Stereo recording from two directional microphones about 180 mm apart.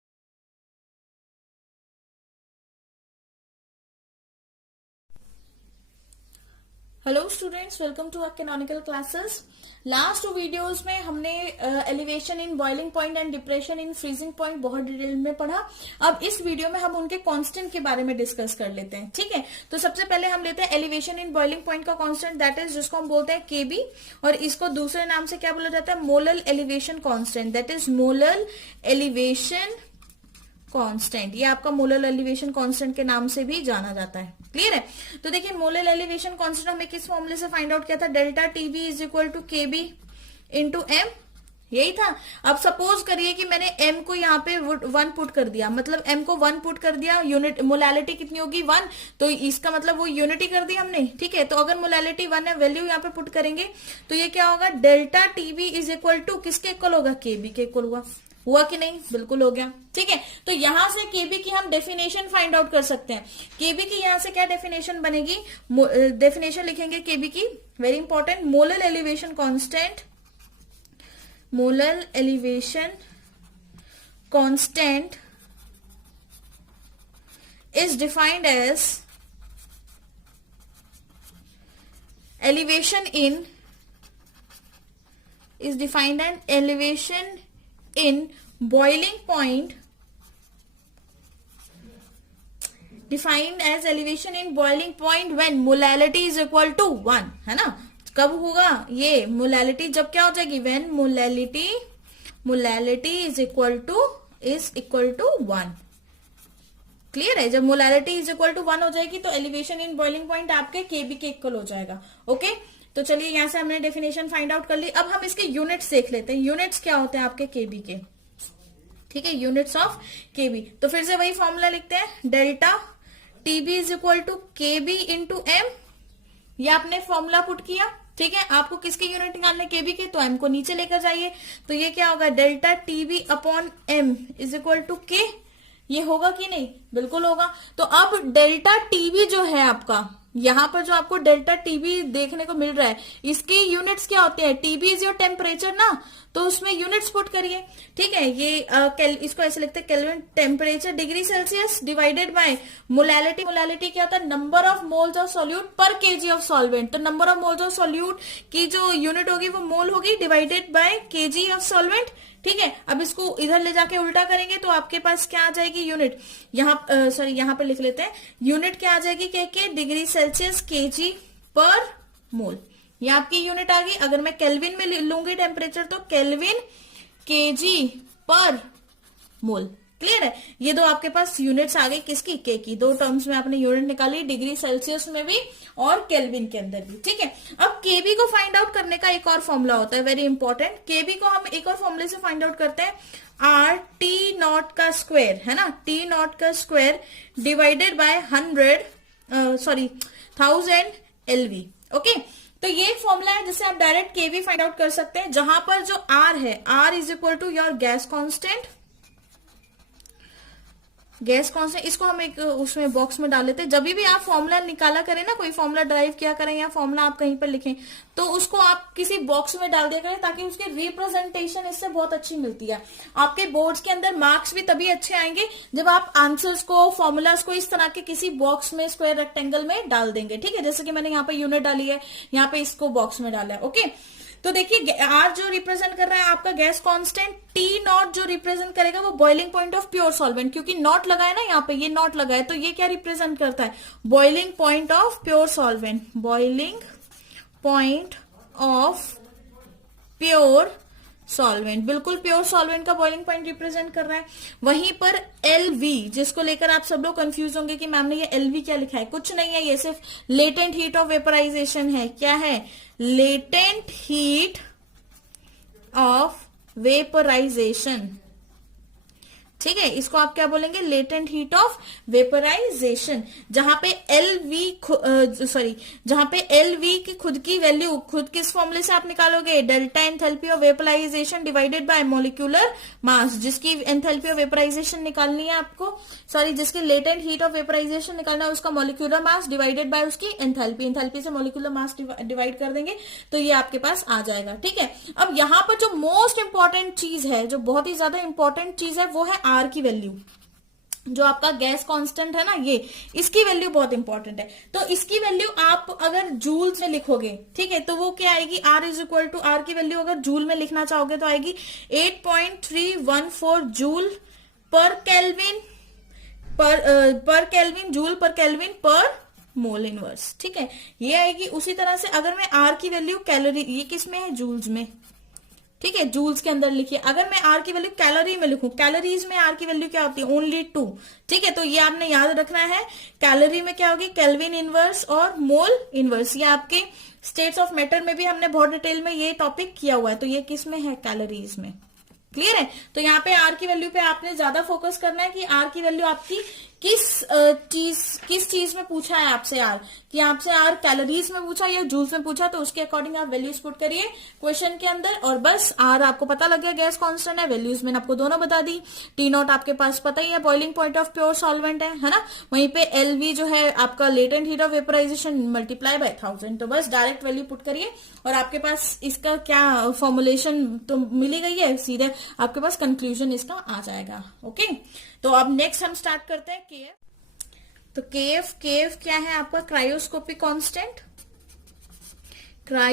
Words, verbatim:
Hello students, welcome to our canonical classes. Last two videos में हमने elevation in boiling point and depression in freezing point बहुत detail में पढ़ा। अब इस वीडियो में हम उनके कांस्टेंट के बारे में डिस्कस कर लेते हैं, ठीक है। तो सबसे पहले हम लेते हैं एलिवेशन इन बॉइलिंग पॉइंट का कांस्टेंट, दैट इज जिसको हम बोलते हैं केबी, और इसको दूसरे नाम से क्या बोला जाता है, molar elevation constant, that is molar elevation constant. ये आपका मोलर एलिवेशन कांस्टेंट के नाम से भी जाना जाता है। क्लियर है। तो देखिए मोलर एलिवेशन कांस्टेंट हमने किस फॉर्मूले से फाइंड आउट किया था, delta TB is equal to के बी इंटू एम, यही था। अब सपोज करिए कि मैंने m को यहाँ पे वन पुट कर दिया, मतलब m को वन पुट कर दिया, यूनिट मोलैलिटी कितनी होगी वन, तो इसका मतलब वो यूनिटी कर दी हमने, ठीक है। तो अगर मोलैलिटी वन है, वैल्यू यहाँ पे पुट करेंगे तो ये क्या होगा, delta TB is equal to किसके इक्वल होगा, केबी के इक्वल हुआ हुआ कि नहीं, बिल्कुल हो गया, ठीक है। तो यहां से केबी की हम डेफिनेशन फाइंड आउट कर सकते हैं। केबी की यहां से क्या डेफिनेशन बनेगी, डेफिनेशन लिखेंगे केबी की, very important, molar elevation constant, molar elevation constant is defined as elevation in is defined and elevation in boiling point defined as elevation in boiling point when molality is equal to one, है ना। कब होगा ये molality, जब क्या हो जाएगी, when molality molality is equal to is equal to one। Clear है, जब molality is equal to one हो जाएगी तो एलिवेशन इन बॉइलिंग पॉइंट आपके केबी के इक्वल हो जाएगा। ओके, तो चलिए यहां से हमने डेफिनेशन फाइंड आउट कर ली। अब हम इसके यूनिट्स देख लेते हैं, यूनिट्स क्या होते हैं आपके केबी के, ठीक है, यूनिट्स ऑफ केबी। तो फिर से वही फॉर्मूला लिखते हैं, delta TB is equal to KB into M, ये आपने फॉर्मूला पुट किया, ठीक है। आपको किसके यूनिट निकालने, केबी के, तो एम को नीचे लेकर जाइए, तो ये क्या होगा, delta TB upon M is equal to के, ये होगा कि नहीं, बिल्कुल होगा। तो अब डेल्टा टीबी जो है आपका, यहां पर जो आपको डेल्टा टीबी देखने को मिल रहा है, इसकी यूनिट्स क्या होते हैं, टीबी इज योर टेम्परेचर ना, तो उसमें यूनिट्स पुट करिए, ठीक है। ये आ, इसको ऐसे लिखते हैं, kelvin temperature degree Celsius divided by molality. Molality क्या होता है, number of moles of solute पर केजी ऑफ सॉल्वेंट। तो number of moles of solute की जो यूनिट होगी वो मोल होगी divided by KG of solvent, ठीक है। अब इसको इधर ले जाके उल्टा करेंगे तो आपके पास क्या आ जाएगी यूनिट, यहाँ सॉरी यहाँ पर लिख लेते हैं, यूनिट क्या आ जाएगी, के के डिग्री सेल्सियस केजी पर मोल, ये आपकी यूनिट आ गई। अगर मैं केल्विन में लूंगी टेम्परेचर तो केल्विन केजी पर मोल। क्लियर है, ये दो आपके पास यूनिट्स आ गई, किसकी, के की। दो टर्म्स में आपने यूनिट निकाली, डिग्री सेल्सियस में भी और केल्विन के अंदर भी, ठीक है। अब केबी को फाइंड आउट करने का एक और फॉर्मूला होता है, वेरी इंपॉर्टेंट। केबी को हम एक और फॉर्मूले से फाइंड आउट करते हैं, आर टी नॉट का स्क्वायर, है ना, टी नॉट का square divided by hundred sorry thousand LV. Okay, तो ये एक फॉर्मूला है जिससे आप डायरेक्ट केबी फाइंड आउट कर सकते हैं, जहां पर जो आर है, are is equal to your gas constant, gas कौन से, इसको हम एक उसमें बॉक्स में डाल लेते हैं। जब भी आप फॉर्मूला निकाला करें ना, कोई फॉर्मूला ड्राइव किया करें या फॉर्मूला आप कहीं पर लिखें, तो उसको आप किसी बॉक्स में डाल दिया करें, ताकि उसकी रिप्रेजेंटेशन इससे बहुत अच्छी मिलती है। आपके बोर्ड्स के अंदर मार्क्स भी तभी अच्छे आएंगे जब आप आंसर्स को, फॉर्मूलाज को इस तरह के किसी बॉक्स में, स्क्वायर रेक्टेंगल में डाल देंगे। ठीक है, जैसे कि मैंने यहाँ पे यूनिट डाली है, यहाँ पे इसको बॉक्स में डाला है। ओके, तो देखिए आर जो रिप्रेजेंट कर रहा है आपका गैस कांस्टेंट, टी नॉट जो रिप्रेजेंट करेगा वो boiling point of pure solvent, क्योंकि नॉट लगा है ना यहाँ पे, ये नॉट लगा है, तो ये क्या रिप्रेजेंट करता है, boiling point of pure solvent, boiling point of pure solvent, बिल्कुल प्योर सॉल्वेंट का बॉइलिंग पॉइंट रिप्रेजेंट कर रहा है। वहीं पर एल वी, जिसको लेकर आप सब लोग कंफ्यूज होंगे कि मैम ने ये एल वी क्या लिखा है, कुछ नहीं है, ये सिर्फ लेटेंट हीट ऑफ वेपराइजेशन है। क्या है, लेटेंट हीट ऑफ वेपराइजेशन। ठीक है, इसको आप क्या बोलेंगे, लेटेंट हीट ऑफ वेपराइजेशन। जहां पे एल वी सॉरी जहां पे एल वी की खुद की वैल्यू खुद किस फॉर्मूले से आप निकालोगे, delta enthalpy of vaporisation divided by molecular mass, जिसकी एंथैल्पी ऑफ वेपराइजेशन निकालनी है आपको, सॉरी जिसकी लेटेंट हीट ऑफ वेपराइजेशन निकालना है, उसका मॉलिक्यूलर मास डिवाइडेड बाय उसकी एंथैल्पी, एंथैल्पी से मॉलिक्यूलर मास डिवाइड कर देंगे तो ये आपके पास आ जाएगा। ठीक है, अब यहां पर जो मोस्ट इंपॉर्टेंट चीज है, जो बहुत ही ज्यादा इंपॉर्टेंट चीज है, वो है आर की वैल्यू। जो आपका गैस कांस्टेंट है ना, ये इसकी वैल्यू बहुत इंपॉर्टेंट है। तो इसकी वैल्यू आप अगर जूल्स में लिखोगे, ठीक है, तो वो क्या आएगी, are is equal to, are की वैल्यू अगर जूल में लिखना चाहोगे तो आएगी eight point three one four joule पर केल्विन पर पर केल्विन जूल पर केल्विन पर मोल इनवर्स। ठीक है, ये आएगी। उसी तरह से अगर मैं आर की वैल्यू कैलोरी, ये किस में है, जूल्स में, ठीक है, जूल्स के अंदर लिखिए। अगर मैं आर की वैल्यू कैलोरी में लिखूं, कैलोरीज में आर की वैल्यू क्या होती है, ओनली टू। ठीक है, तो ये आपने याद रखना है। कैलोरी में क्या होगी, केल्विन इनवर्स और मोल इनवर्स। ये आपके स्टेट्स ऑफ मैटर में भी हमने बहुत डिटेल में ये टॉपिक किया हुआ है, तो ये किस में है, कैलोरीज में। क्लियर है, तो यहाँ पे आर की वैल्यू पे आपने ज्यादा फोकस करना है कि आर की वैल्यू आपकी किस चीज किस चीज में पूछा है आपसे आर, कि आपसे आर कैलोरीज में पूछा या जूल्स में पूछा, तो उसके अकॉर्डिंग आप वैल्यूज पुट करिए क्वेश्चन के अंदर, और बस आर आपको पता लग गया गैस कांस्टेंट है, वैल्यूज मैंने आपको दोनों बता दी। टी नॉट आपके पास पता ही है, boiling point of pure solvent है, है ना। वहीं पे एल वी जो है आपका latent heat of vaporisation multiply by thousand, तो बस डायरेक्ट वैल्यू पुट करिए और आपके पास इसका क्या फॉर्मुलेशन तो मिली गई है, सीधे आपके पास कंक्लूजन इसका आ जाएगा। ओके, तो अब नेक्स्ट हम स्टार्ट करते हैं के एफ। तो के एफ के एफ क्या है आपका, क्रायोस्कोपिक कांस्टेंट, क्रायो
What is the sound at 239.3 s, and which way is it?
A woman's voice, 35° right (ahead or behind).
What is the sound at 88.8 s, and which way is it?
A woman's voice, 50° right (ahead or behind).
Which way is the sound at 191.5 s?
50° right (ahead or behind).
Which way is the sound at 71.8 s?
55° right (ahead or behind).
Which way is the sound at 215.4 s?
50° right (ahead or behind).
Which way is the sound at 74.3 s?
55° right (ahead or behind).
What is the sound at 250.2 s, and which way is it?
A woman's voice, 40° right (ahead or behind).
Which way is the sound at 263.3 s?
40° right (ahead or behind).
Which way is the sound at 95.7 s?
45° right (ahead or behind).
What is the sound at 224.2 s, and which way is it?
A woman's voice, 50° right (ahead or behind).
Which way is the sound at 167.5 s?
40° right (ahead or behind).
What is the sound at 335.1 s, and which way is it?
Speech, 40° right (ahead or behind).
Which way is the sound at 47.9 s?
35° right (ahead or behind).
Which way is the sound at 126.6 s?
35° right (ahead or behind).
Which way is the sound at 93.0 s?
50° right (ahead or behind).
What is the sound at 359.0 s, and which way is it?
A woman's voice, 25° right (ahead or behind).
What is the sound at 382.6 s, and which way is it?
A woman's voice, 50° right (ahead or behind).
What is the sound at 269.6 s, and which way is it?
A woman's voice, 40° right (ahead or behind).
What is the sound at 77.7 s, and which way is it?
A woman's voice, 50° right (ahead or behind).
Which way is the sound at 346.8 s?
25° right (ahead or behind).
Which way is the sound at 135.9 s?
30° right (ahead or behind).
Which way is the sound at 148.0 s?
45° right (ahead or behind).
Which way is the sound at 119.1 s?
55° right (ahead or behind).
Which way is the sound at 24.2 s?
50° right (ahead or behind).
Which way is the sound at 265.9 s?
40° right (ahead or behind).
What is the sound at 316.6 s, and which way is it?
A woman's voice, 40° right (ahead or behind).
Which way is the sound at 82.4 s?
50° right (ahead or behind).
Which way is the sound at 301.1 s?
35° right (ahead or behind).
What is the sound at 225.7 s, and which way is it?
A woman's voice, 20° right (ahead or behind).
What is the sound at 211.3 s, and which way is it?
A woman's voice, 45° right (ahead or behind).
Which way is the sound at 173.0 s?
35° right (ahead or behind).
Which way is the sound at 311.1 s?
40° right (ahead or behind).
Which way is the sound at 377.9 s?
50° right (ahead or behind).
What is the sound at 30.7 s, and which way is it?
A woman's voice, 50° right (ahead or behind).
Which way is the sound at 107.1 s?
45° right (ahead or behind).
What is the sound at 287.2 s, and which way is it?
A woman's voice, 25° right (ahead or behind).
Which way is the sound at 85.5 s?
45° right (ahead or behind).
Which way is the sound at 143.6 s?
25° right (ahead or behind).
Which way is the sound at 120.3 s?
45° right (ahead or behind).